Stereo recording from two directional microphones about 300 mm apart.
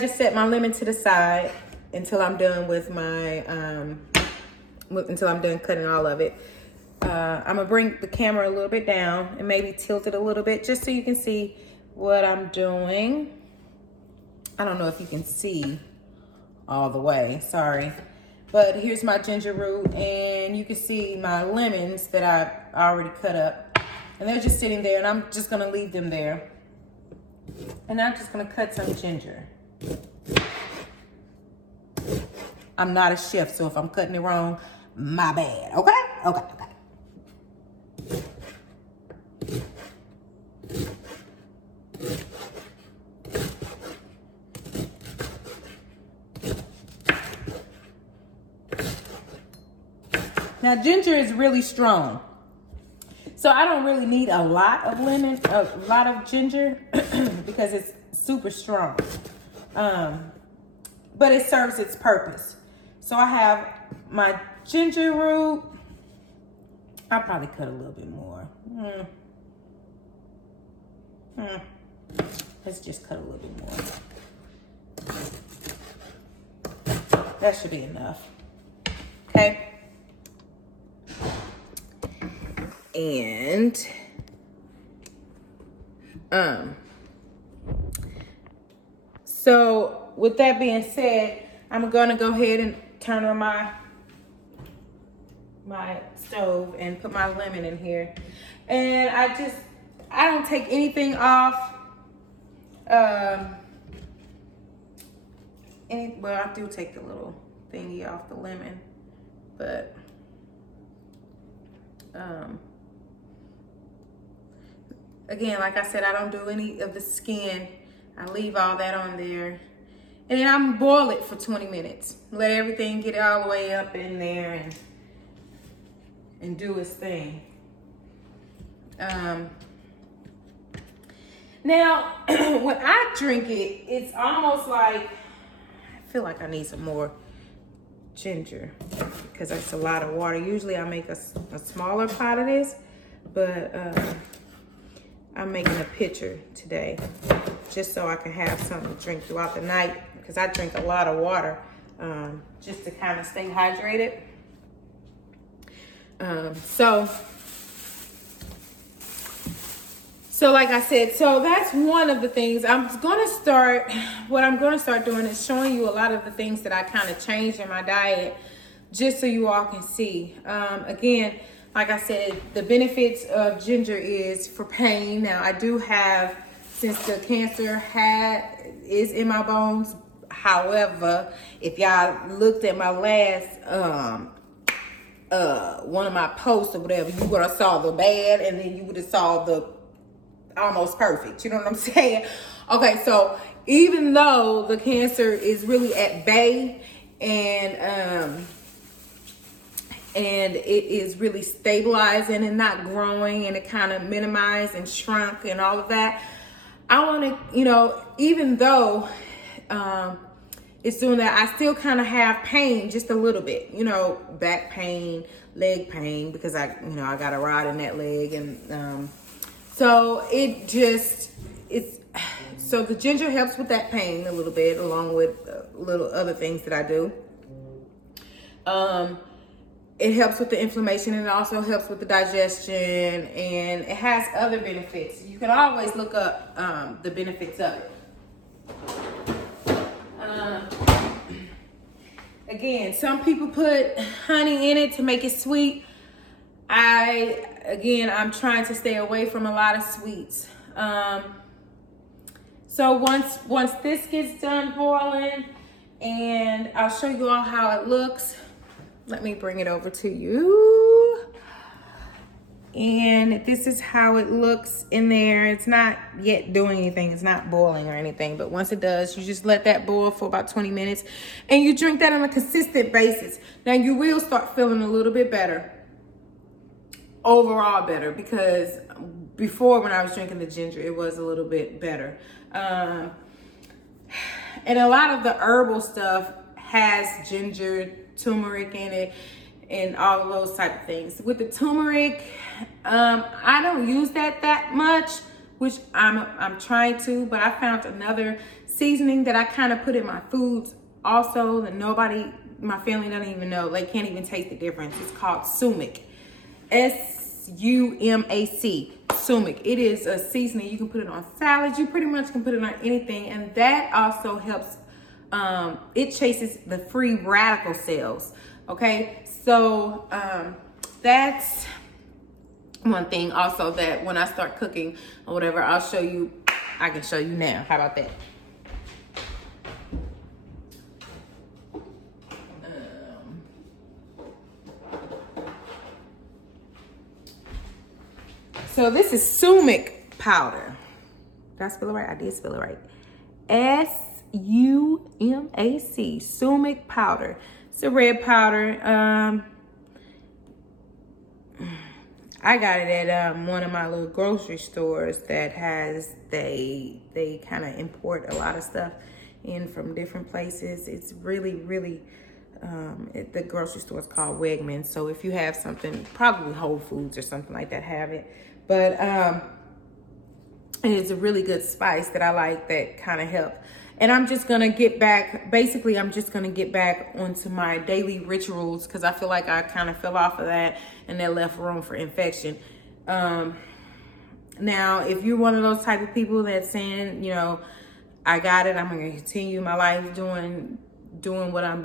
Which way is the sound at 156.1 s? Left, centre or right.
Centre.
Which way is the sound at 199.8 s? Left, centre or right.
Centre.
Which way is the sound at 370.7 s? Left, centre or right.
Centre.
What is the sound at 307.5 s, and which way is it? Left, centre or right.
A woman's voice, centre.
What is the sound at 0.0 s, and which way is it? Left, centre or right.
A woman's voice, centre.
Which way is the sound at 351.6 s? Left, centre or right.
Centre.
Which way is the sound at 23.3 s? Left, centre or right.
Centre.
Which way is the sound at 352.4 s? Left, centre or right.
Centre.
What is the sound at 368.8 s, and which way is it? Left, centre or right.
A woman's voice, centre.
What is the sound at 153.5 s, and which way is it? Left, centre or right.
A woman's voice, centre.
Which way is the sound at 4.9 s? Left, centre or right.
Centre.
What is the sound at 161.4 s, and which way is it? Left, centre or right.
A woman's voice, centre.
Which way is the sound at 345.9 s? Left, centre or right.
Centre.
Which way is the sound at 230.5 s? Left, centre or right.
Centre.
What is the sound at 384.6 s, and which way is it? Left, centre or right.
A woman's voice, centre.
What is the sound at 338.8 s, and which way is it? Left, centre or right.
A woman's voice, centre.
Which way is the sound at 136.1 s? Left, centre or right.
Centre.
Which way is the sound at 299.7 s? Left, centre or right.
Centre.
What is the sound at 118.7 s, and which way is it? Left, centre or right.
A woman's voice, centre.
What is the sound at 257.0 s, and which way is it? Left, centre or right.
Speech, centre.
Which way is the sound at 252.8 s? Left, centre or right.
Centre.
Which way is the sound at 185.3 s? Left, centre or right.
Centre.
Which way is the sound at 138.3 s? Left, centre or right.
Centre.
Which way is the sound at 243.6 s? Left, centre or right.
Centre.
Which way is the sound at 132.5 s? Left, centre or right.
Centre.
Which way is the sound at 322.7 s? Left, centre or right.
Centre.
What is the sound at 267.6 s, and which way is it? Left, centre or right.
Speech, centre.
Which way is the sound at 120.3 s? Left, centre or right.
Centre.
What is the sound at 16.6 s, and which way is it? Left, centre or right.
A woman's voice, centre.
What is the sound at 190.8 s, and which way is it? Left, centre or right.
Speech, centre.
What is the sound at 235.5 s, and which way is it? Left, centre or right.
Speech, centre.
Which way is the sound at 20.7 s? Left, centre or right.
Centre.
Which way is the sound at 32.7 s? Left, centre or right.
Centre.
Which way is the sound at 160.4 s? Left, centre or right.
Centre.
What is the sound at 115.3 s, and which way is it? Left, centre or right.
A woman's voice, centre.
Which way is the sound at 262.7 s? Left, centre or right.
Left.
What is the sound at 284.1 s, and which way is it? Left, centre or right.
A woman's voice, centre.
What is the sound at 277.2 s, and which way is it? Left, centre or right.
A woman's voice, centre.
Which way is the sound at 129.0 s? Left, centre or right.
Centre.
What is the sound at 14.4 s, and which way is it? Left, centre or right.
A woman's voice, centre.